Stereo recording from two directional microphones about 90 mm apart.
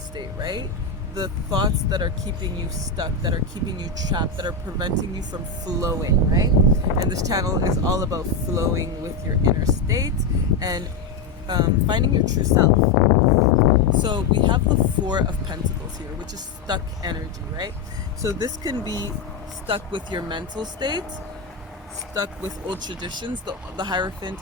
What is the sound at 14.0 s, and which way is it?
Speech, 65° right (ahead or behind).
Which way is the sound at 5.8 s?
35° right (ahead or behind).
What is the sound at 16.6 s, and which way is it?
Speech, 50° right (ahead or behind).